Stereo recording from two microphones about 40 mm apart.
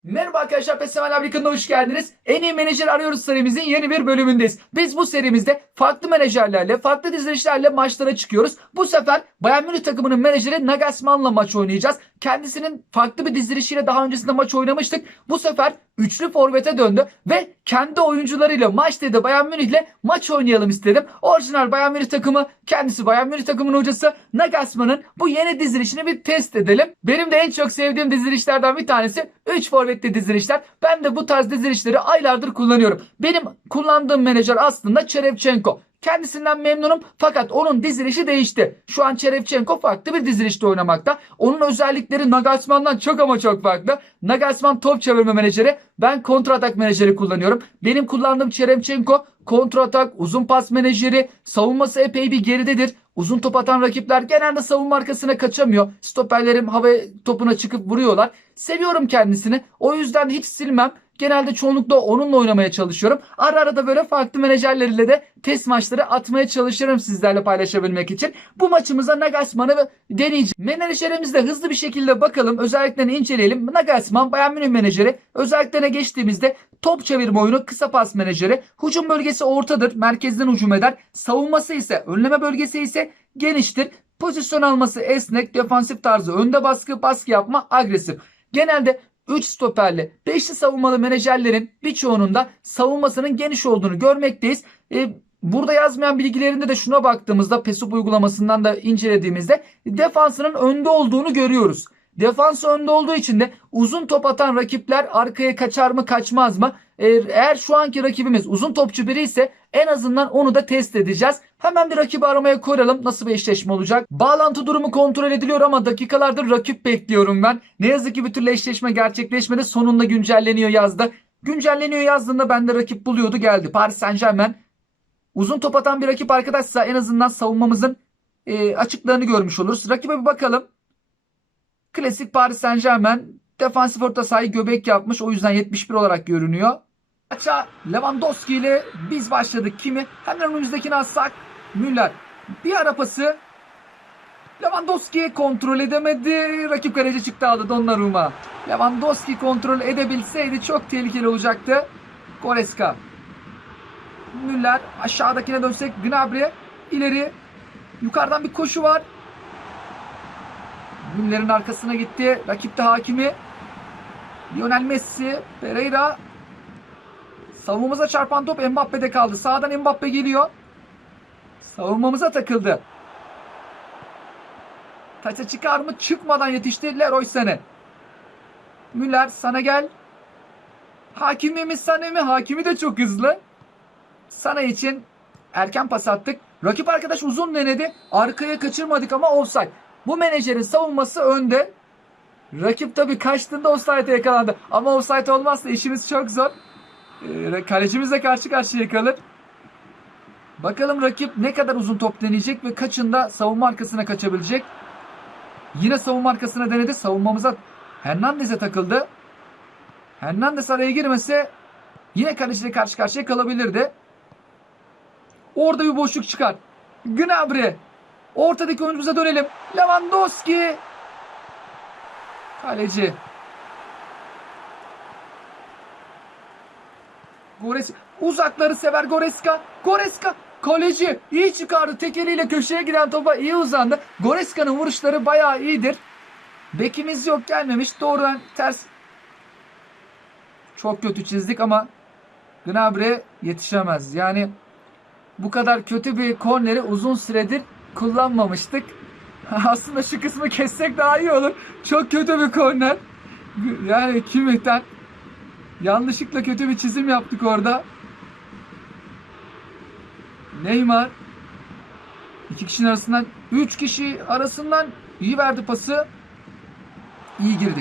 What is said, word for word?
Merhaba arkadaşlar, Pes Severler Birliği'ne hoş geldiniz. En iyi menajer arıyoruz serimizin yeni bir bölümündeyiz. Biz bu serimizde farklı menajerlerle, farklı dizilişlerle maçlara çıkıyoruz. Bu sefer Bayern Münih takımının menajeri Nagelsmann'la maç oynayacağız. Kendisinin farklı bir dizilişiyle daha öncesinde maç oynamıştık. Bu sefer üçlü forvete döndü ve kendi oyuncularıyla maç dedi Bayern Münih'le maç oynayalım istedim. Orijinal Bayern Münih takımı, kendisi Bayern Münih takımının hocası Nagelsmann'ın bu yeni dizilişini bir test edelim. Benim de en çok sevdiğim dizilişlerden bir tanesi üç forvetli dizilişler. Ben de bu tarz dizilişleri aylardır kullanıyorum. Benim kullandığım menajer aslında Cherevchenko. Kendisinden memnunum fakat onun dizilişi değişti. Şu an Cherevchenko farklı bir dizilişte oynamakta. Onun özellikleri Nagelsmann'dan çok ama çok farklı. Nagelsmann top çevirme menajeri. Ben kontratak menajeri kullanıyorum. Benim kullandığım Cherevchenko kontratak, uzun pas menajeri. Savunması epey bir geridedir. Uzun top atan rakipler genelde savunma arkasına kaçamıyor. Stoperlerim hava topuna çıkıp vuruyorlar. Seviyorum kendisini. O yüzden hiç silmem. Genelde çoğunlukla onunla oynamaya çalışıyorum. Ara ara da böyle farklı menajerleriyle de test maçları atmaya çalışırım sizlerle paylaşabilmek için. Bu maçımıza Nagelsmann'ı deneyeceğim. Menajerimizde hızlı bir şekilde bakalım. Özelliklerini inceleyelim. Nagelsmann Bayern Münih menajeri. Özelliklerine geçtiğimizde top çevirme oyunu kısa pas menajeri. Hücum bölgesi ortadır. Merkezden hücum eder. Savunması ise, önleme bölgesi ise geniştir. Pozisyon alması esnek, defansif tarzı, önde baskı, baskı yapma, agresif. Genelde üç stoperli, beşli savunmalı menajerlerin birçoğunun da savunmasının geniş olduğunu görmekteyiz. Ee, burada yazmayan bilgilerinde de şuna baktığımızda, PESUP uygulamasından da incelediğimizde defansının önde olduğunu görüyoruz. Defansı önde olduğu için de uzun top atan rakipler arkaya kaçar mı kaçmaz mı? Ee, eğer şu anki rakibimiz uzun topçu biri ise en azından onu da test edeceğiz. Hemen bir rakibi aramaya koyalım. Nasıl bir eşleşme olacak? Bağlantı durumu kontrol ediliyor ama dakikalardır rakip bekliyorum ben. Ne yazık ki bir türlü eşleşme gerçekleşmedi. Sonunda güncelleniyor yazdı. Güncelleniyor yazdığında ben de rakip buluyordu, geldi. Paris Saint-Germain. Uzun top atan bir rakip arkadaşsa en azından savunmamızın e, açıklarını görmüş oluruz. Rakibe bir bakalım. Klasik Paris Saint-Germain. Defansif orta sahayı göbek yapmış. O yüzden yetmiş bir olarak görünüyor. Maça Lewandowski ile biz başladık. Kimi? Hemen önümüzdekini alsak. Müller. Bir ara pası. Lewandowski kontrol edemedi. Rakip kaleci çıktı, aldı Donnarumma. Lewandowski kontrol edebilseydi çok tehlikeli olacaktı. Goretzka. Müller. Aşağıdakine dönsek. Gnabry. İleri. Yukarıdan bir koşu var. Müller'in arkasına gitti. Rakipte Hakimi. Lionel Messi. Pereira. Savunmamıza çarpan top Mbappe'de kaldı. Sağdan Mbappe geliyor. Savunmamıza takıldı. Taça çıkar mı? Çıkmadan yetişti Leroy Sané. Müller, sana gel. Hakimi mi, Sané mi? Hakimi de çok hızlı. Sané için erken pas attık. Rakip arkadaş uzun denedi. Arkaya kaçırmadık ama offside. Bu menajerin savunması önde. Rakip tabii kaçtığında offside'e yakalandı. Ama offside olmazsa işimiz çok zor. Ee, kalecimizle karşı karşıya kalır. Bakalım rakip ne kadar uzun top deneyecek ve kaçında savunma arkasına kaçabilecek. Yine savunma arkasına denedi. Savunmamıza Hernandez'e takıldı. Hernandez araya girmese yine kaleciyle karşı karşıya kalabilirdi. Orada bir boşluk çıkar. Gnabry. Ortadaki oyuncumuza dönelim. Lewandowski. Kaleci. Goretzka. Uzakları sever Goretzka. Goretzka. Kaleci iyi çıkardı. Tek eliyle köşeye giden topa iyi uzandı. Goreska'nın vuruşları bayağı iyidir. Bekimiz yok, gelmemiş. Doğrudan ters. Çok kötü çizdik ama Gnabry yetişemez. Yani bu kadar kötü bir korneri uzun süredir kullanmamıştık. Aslında şu kısmı kessek daha iyi olur. Çok kötü bir korner. Yani Kimmich'ten yanlışlıkla kötü bir çizim yaptık orada. Neymar. İki kişinin arasından, üç kişi arasından iyi verdi pası. İyi girdik.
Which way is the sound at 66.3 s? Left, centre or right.
Right.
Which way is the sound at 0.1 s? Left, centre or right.
Right.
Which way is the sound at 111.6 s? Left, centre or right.
Right.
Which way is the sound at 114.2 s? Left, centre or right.
Right.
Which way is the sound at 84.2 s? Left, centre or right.
Right.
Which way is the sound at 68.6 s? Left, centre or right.
Right.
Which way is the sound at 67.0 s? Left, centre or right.
Right.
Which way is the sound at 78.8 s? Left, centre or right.
Right.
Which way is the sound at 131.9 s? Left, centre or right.
Right.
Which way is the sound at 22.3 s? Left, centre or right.
Right.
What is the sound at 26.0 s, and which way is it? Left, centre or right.
Speech, right.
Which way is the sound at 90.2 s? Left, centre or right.
Right.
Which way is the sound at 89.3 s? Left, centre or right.
Right.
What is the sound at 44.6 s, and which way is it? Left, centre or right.
Speech, right.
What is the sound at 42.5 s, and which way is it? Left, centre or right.
Speech, right.